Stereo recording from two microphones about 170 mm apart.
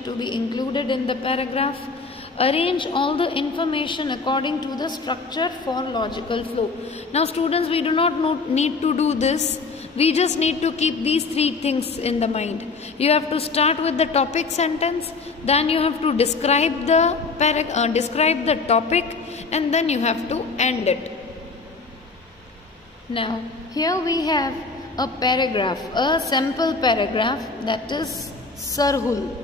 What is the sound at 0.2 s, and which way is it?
A woman's voice, 25° left (ahead or behind).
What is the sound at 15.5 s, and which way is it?
A woman's voice, 35° left (ahead or behind).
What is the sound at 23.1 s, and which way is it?
A woman's voice, 30° left (ahead or behind).